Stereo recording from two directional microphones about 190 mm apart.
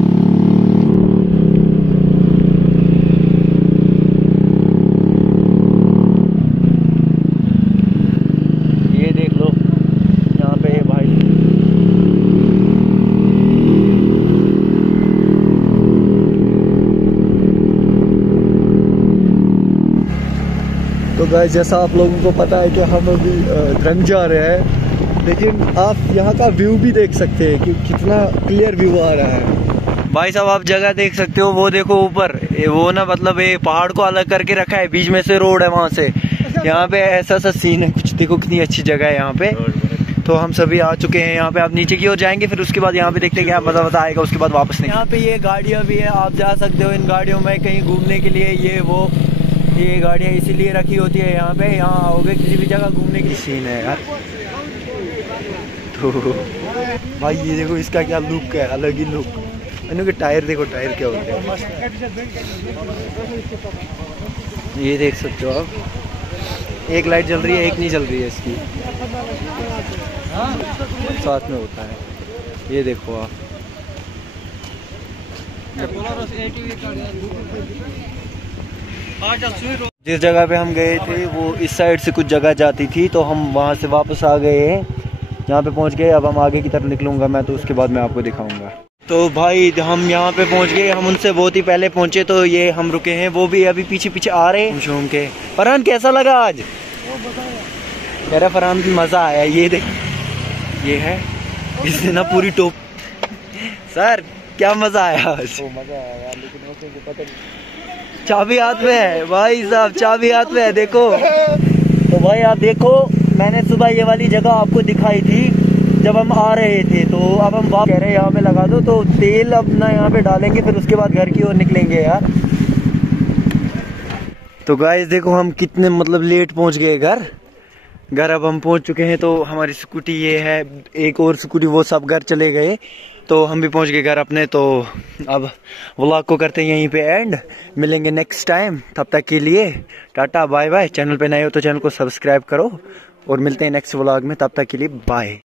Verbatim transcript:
तो गाइस जैसा आप लोगों को पता है कि हम अभी द्रंग जा रहे हैं, लेकिन आप यहाँ का व्यू भी देख सकते हैं कि कितना क्लियर व्यू आ रहा है। भाई साहब आप जगह देख सकते हो, वो देखो ऊपर, वो ना मतलब ये पहाड़ को अलग करके रखा है, बीच में से रोड है वहाँ से। यहाँ पे ऐसा सा सीन है कुछ, देखो कितनी अच्छी जगह है यहाँ पे। तो हम सभी आ चुके हैं यहाँ पे, आप नीचे की ओर जाएंगे, फिर उसके बाद यहाँ पे देखते हैं क्या मजा मजा आएगा, उसके बाद वापस नहीं। यहाँ पे ये गाड़ियाँ भी है, आप जा सकते हो इन गाड़ियों में कहीं घूमने के लिए। ये वो ये गाड़ियाँ इसीलिए रखी होती है यहाँ पे, यहाँ आओगे किसी भी जगह घूमने की सीन है यार। तो भाई ये देखो इसका क्या लुक है, अलग ही लुक। इन्हों के टायर देखो, टायर क्या होते हैं ये देख सकते हो आप। एक लाइट जल रही है, एक नहीं जल रही है इसकी, साथ में होता है। ये देखो आप, जिस जगह पे हम गए थे वो इस साइड से कुछ जगह जाती थी, तो हम वहाँ से वापस आ गए हैं, यहाँ पे पहुँच गए। अब हम आगे की तरफ निकलूँगा मैं, तो उसके बाद मैं आपको दिखाऊँगा। तो भाई हम यहाँ पे पहुँच गए, हम उनसे बहुत ही पहले पहुँचे, तो ये हम रुके हैं, वो भी अभी पीछे पीछे आ रहे हैं घूम के। फरहान कैसा लगा आज? कह रहा फरहान मज़ा आया। ये देख, ये है इसने ना पूरी टोप। सर क्या मज़ा आया आज? मज़ा आया यार, लेकिन पता नहीं। चाबी हाथ में है भाई साहब, चाबी हाथ में है देखो। तो भाई आप देखो, मैंने सुबह ये वाली जगह आपको दिखाई थी जब हम आ रहे थे, तो अब हम वापस कह रहे हैं यहाँ पे लगा दो। तो तेल अपना यहाँ पे डालेंगे, फिर उसके बाद घर की ओर निकलेंगे यार। तो गाइस देखो हम कितने मतलब लेट पहुँच गए घर घर अब हम पहुँच चुके हैं। तो हमारी स्कूटी ये है, एक और स्कूटी, वो सब घर चले गए, तो हम भी पहुंच गए घर अपने। तो अब व्लॉग को करते हैं यहीं पे एंड, मिलेंगे नेक्स्ट टाइम। तब तक के लिए टाटा बाय बाय। चैनल पे नए हो तो चैनल को सब्सक्राइब करो, और मिलते हैं नेक्स्ट व्लॉग में। तब तक के लिए बाय।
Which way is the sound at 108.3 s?
5° right (ahead or behind).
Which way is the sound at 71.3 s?
10° right (ahead or behind).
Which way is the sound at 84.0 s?
30° right (ahead or behind).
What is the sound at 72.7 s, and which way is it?
Speech, 10° right (ahead or behind).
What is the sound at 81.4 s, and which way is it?
Speech, centre (ahead or behind).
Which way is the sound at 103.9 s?
Centre (ahead or behind).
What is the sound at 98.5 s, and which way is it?
Speech, 5° left (ahead or behind).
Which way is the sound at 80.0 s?
Centre (ahead or behind).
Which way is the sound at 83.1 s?
Centre (ahead or behind).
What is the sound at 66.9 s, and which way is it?
Speech, 10° right (ahead or behind).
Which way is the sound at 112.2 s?
5° left (ahead or behind).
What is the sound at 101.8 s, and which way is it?
Speech, centre (ahead or behind).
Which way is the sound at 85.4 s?
5° right (ahead or behind).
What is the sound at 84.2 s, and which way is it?
Speech, 15° right (ahead or behind).